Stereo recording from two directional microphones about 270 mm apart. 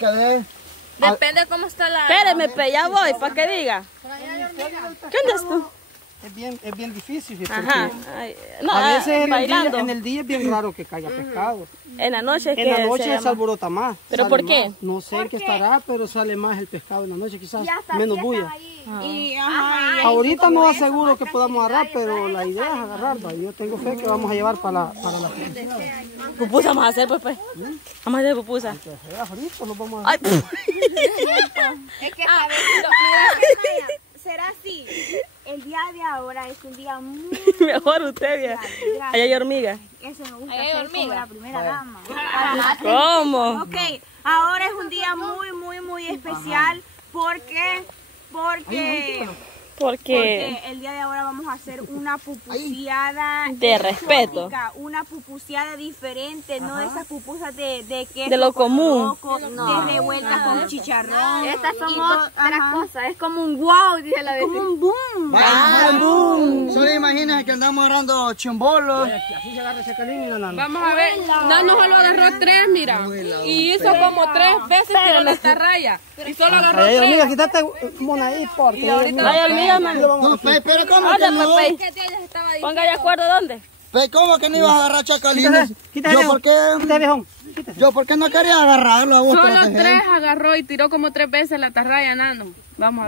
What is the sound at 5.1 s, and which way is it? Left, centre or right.
A woman's voice, centre.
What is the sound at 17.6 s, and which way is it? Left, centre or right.
Speech, centre.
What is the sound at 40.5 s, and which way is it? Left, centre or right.
Speech, left.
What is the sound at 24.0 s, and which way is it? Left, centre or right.
Speech, centre.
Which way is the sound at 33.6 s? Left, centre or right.
Right.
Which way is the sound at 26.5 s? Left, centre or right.
Centre.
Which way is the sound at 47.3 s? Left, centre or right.
Centre.